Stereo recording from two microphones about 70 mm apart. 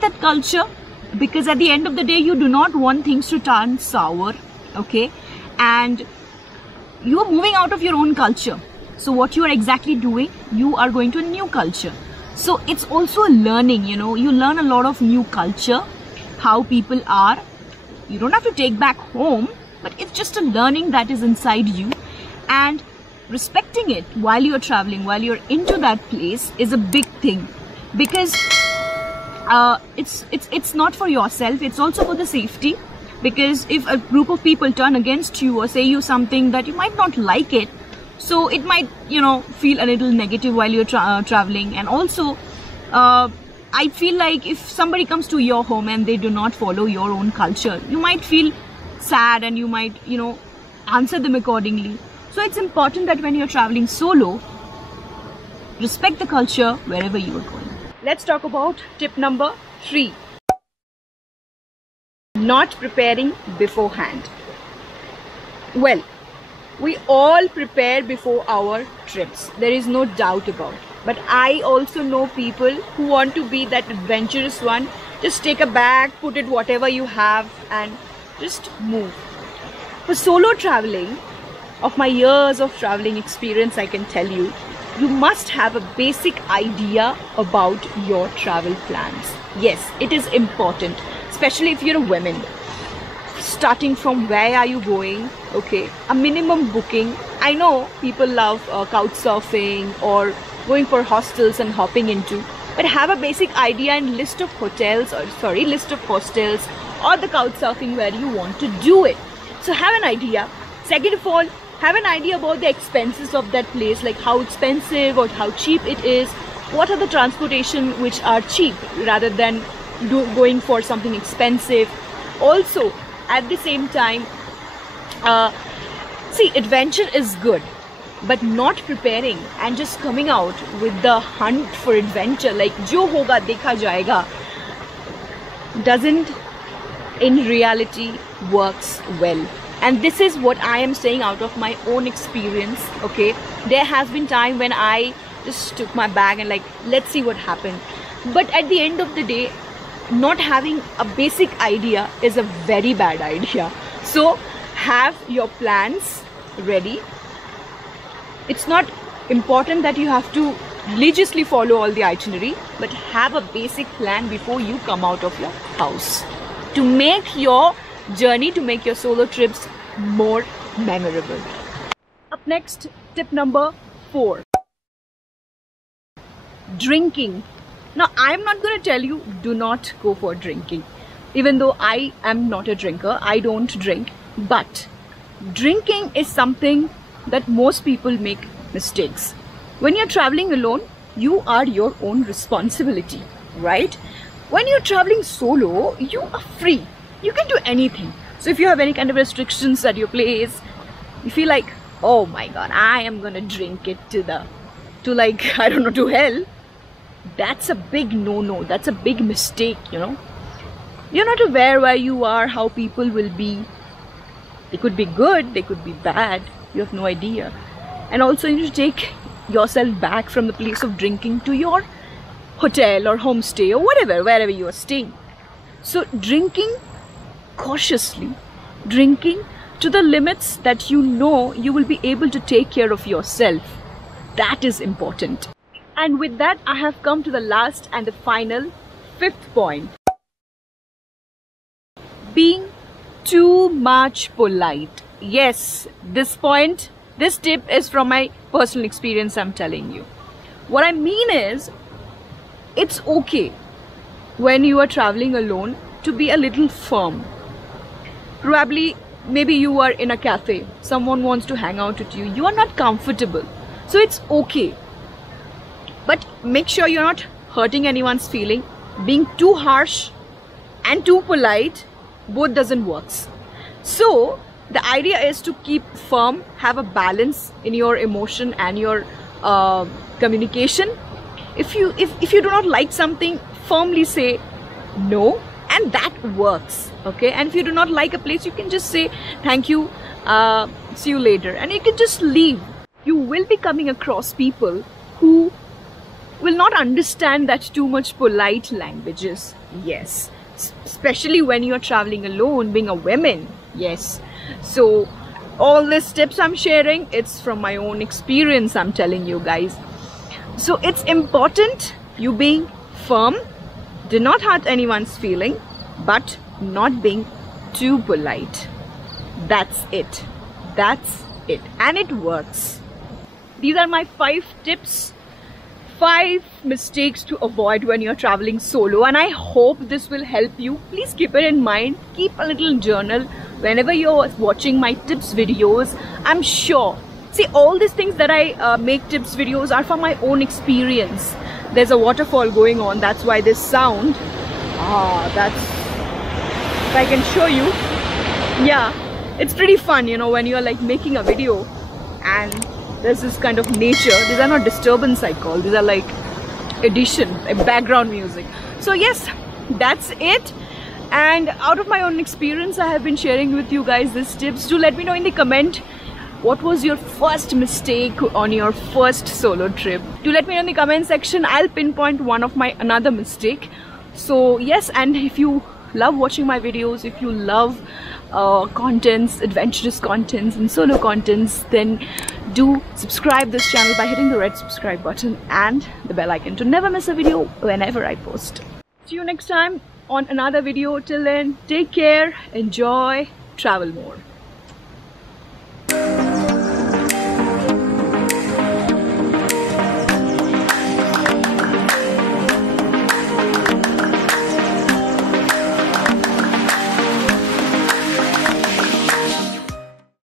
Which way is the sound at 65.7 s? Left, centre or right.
Centre.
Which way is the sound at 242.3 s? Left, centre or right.
Centre.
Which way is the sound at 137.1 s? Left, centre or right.
Centre.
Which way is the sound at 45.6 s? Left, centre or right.
Centre.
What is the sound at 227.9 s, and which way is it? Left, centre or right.
Speech, centre.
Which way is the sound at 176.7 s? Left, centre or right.
Centre.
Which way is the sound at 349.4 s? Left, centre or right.
Centre.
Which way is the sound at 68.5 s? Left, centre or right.
Centre.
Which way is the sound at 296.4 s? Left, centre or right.
Centre.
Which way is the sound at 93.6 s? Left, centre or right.
Centre.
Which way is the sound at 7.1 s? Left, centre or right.
Centre.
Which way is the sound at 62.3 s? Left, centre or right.
Centre.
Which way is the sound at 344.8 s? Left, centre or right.
Centre.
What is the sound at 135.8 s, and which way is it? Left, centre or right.
Speech, centre.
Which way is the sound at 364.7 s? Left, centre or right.
Centre.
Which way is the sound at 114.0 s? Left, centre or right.
Centre.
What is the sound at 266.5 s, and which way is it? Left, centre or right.
Speech, centre.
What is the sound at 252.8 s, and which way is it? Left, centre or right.
Speech, centre.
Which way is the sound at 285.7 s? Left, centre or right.
Centre.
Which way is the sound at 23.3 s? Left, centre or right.
Centre.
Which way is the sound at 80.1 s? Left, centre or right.
Centre.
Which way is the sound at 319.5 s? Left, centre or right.
Centre.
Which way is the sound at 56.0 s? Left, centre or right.
Centre.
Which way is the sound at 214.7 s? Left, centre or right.
Centre.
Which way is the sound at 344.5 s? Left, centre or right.
Centre.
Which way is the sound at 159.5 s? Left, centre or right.
Centre.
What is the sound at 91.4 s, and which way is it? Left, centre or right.
Speech, centre.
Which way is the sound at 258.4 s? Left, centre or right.
Centre.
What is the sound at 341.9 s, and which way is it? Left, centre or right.
Speech, centre.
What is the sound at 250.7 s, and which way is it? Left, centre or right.
Speech, centre.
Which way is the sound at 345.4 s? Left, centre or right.
Centre.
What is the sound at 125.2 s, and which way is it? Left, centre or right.
Speech, centre.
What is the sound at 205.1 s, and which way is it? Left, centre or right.
Speech, centre.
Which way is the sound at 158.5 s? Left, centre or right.
Centre.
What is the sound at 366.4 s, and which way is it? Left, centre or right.
Speech, centre.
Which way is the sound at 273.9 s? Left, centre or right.
Centre.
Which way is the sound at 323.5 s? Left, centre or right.
Centre.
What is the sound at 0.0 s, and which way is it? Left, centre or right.
Speech, centre.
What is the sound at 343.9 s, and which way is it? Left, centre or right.
Speech, right.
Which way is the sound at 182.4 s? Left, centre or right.
Centre.